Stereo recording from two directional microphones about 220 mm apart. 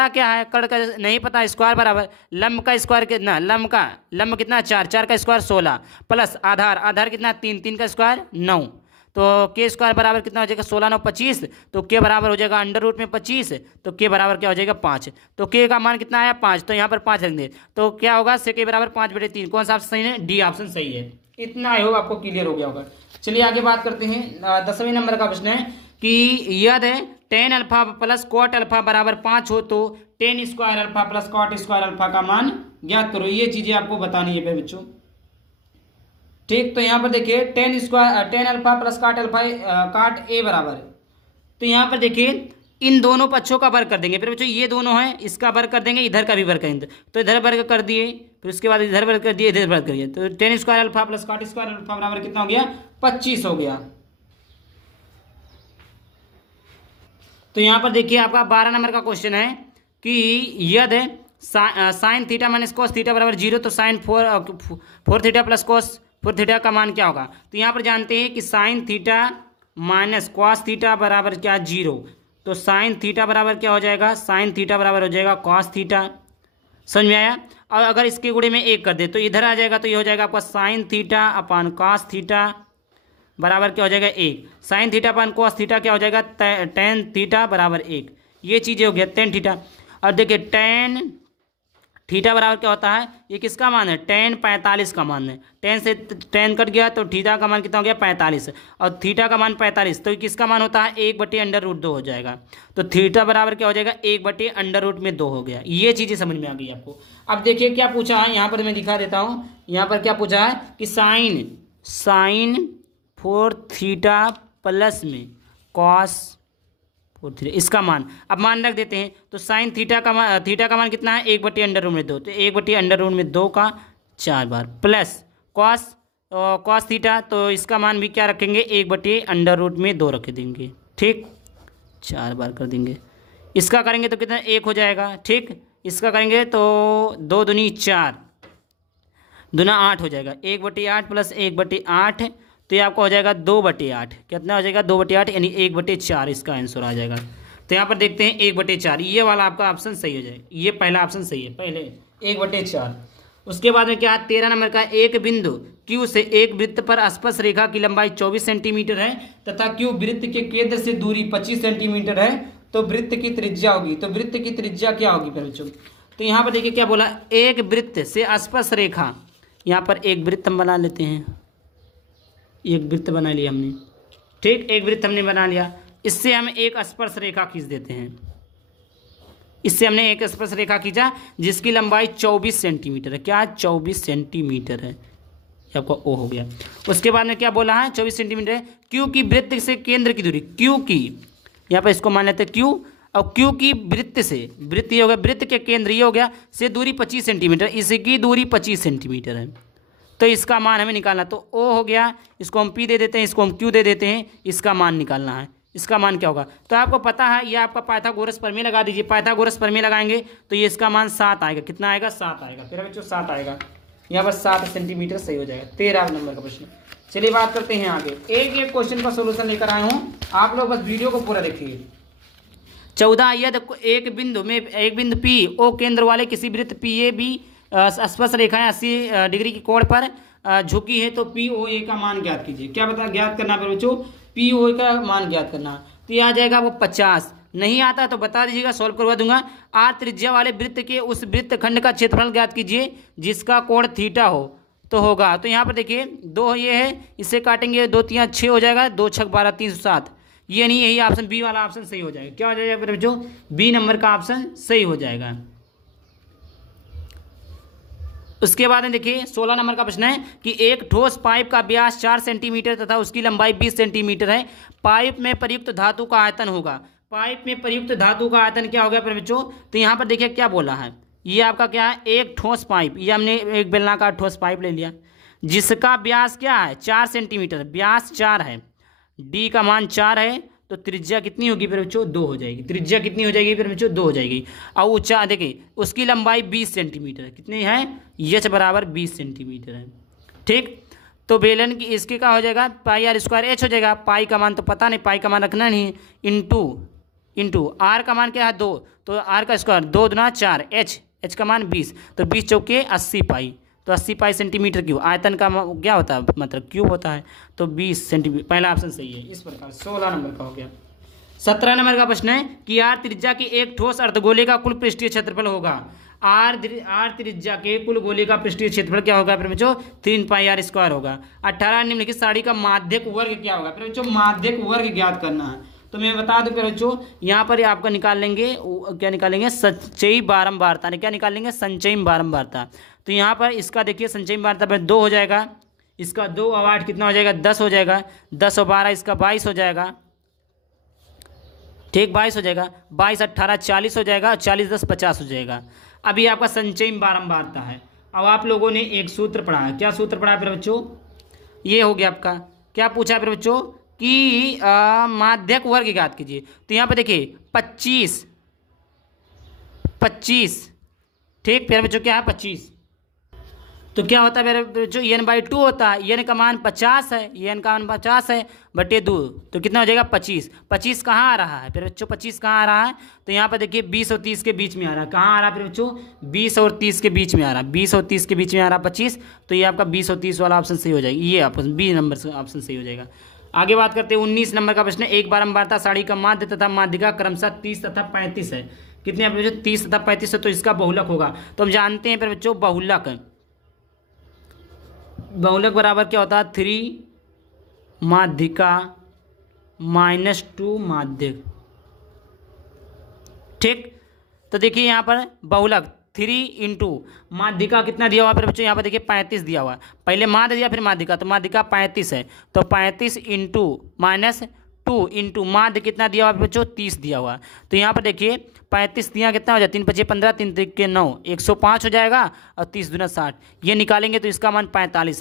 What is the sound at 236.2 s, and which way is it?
A woman's voice, 35° left (ahead or behind).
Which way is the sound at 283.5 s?
45° left (ahead or behind).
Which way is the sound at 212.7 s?
15° left (ahead or behind).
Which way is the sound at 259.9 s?
45° left (ahead or behind).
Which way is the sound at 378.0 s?
50° left (ahead or behind).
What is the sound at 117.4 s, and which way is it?
A woman's voice, 50° left (ahead or behind).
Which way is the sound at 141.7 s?
55° left (ahead or behind).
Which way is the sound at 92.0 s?
55° left (ahead or behind).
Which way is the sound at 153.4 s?
30° left (ahead or behind).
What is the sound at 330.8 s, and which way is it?
Speech, 45° left (ahead or behind).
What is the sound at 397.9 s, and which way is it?
Speech, 45° left (ahead or behind).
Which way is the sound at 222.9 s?
45° left (ahead or behind).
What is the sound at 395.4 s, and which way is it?
Speech, 55° left (ahead or behind).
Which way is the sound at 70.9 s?
50° left (ahead or behind).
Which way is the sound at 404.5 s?
55° left (ahead or behind).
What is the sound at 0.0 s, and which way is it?
Speech, 45° left (ahead or behind).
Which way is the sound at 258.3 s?
45° left (ahead or behind).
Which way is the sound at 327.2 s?
45° left (ahead or behind).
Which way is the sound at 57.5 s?
25° left (ahead or behind).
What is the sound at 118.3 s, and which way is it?
A woman's voice, 50° left (ahead or behind).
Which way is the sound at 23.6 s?
20° left (ahead or behind).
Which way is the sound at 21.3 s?
10° left (ahead or behind).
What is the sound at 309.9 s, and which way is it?
Speech, 15° left (ahead or behind).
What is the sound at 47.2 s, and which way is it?
A woman's voice, 50° left (ahead or behind).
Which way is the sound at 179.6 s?
50° left (ahead or behind).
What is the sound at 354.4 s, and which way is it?
Speech, 50° left (ahead or behind).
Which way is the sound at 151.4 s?
20° left (ahead or behind).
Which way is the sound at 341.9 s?
45° left (ahead or behind).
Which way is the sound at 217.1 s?
10° left (ahead or behind).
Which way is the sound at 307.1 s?
55° left (ahead or behind).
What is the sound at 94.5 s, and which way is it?
A woman's voice, 50° left (ahead or behind).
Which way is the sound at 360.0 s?
45° left (ahead or behind).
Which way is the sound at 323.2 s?
25° left (ahead or behind).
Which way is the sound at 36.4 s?
25° left (ahead or behind).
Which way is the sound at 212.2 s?
20° left (ahead or behind).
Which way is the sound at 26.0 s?
40° left (ahead or behind).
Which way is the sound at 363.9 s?
45° left (ahead or behind).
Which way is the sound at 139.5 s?
55° left (ahead or behind).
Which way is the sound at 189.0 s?
45° left (ahead or behind).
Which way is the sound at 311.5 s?
25° left (ahead or behind).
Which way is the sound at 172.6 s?
50° left (ahead or behind).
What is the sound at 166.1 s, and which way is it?
A woman's voice, 25° left (ahead or behind).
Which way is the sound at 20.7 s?
25° left (ahead or behind).